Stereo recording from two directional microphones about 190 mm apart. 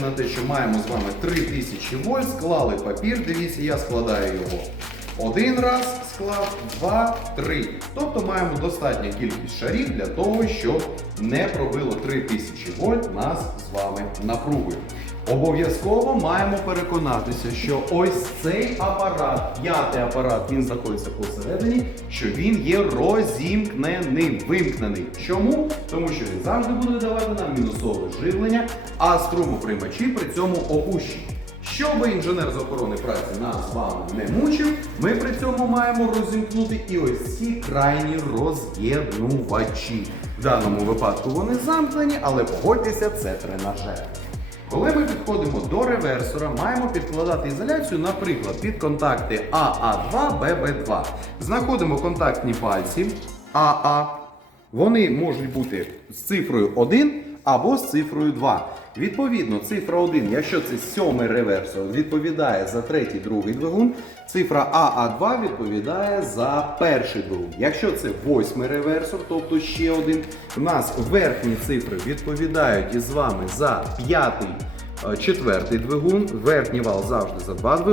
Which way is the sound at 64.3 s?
15° left (ahead or behind).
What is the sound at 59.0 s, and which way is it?
Speech, 10° left (ahead or behind).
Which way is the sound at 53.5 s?
15° left (ahead or behind).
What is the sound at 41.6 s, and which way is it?
A man's voice, 20° right (ahead or behind).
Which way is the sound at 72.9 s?
5° left (ahead or behind).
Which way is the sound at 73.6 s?
15° left (ahead or behind).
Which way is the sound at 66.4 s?
15° left (ahead or behind).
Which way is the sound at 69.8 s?
15° left (ahead or behind).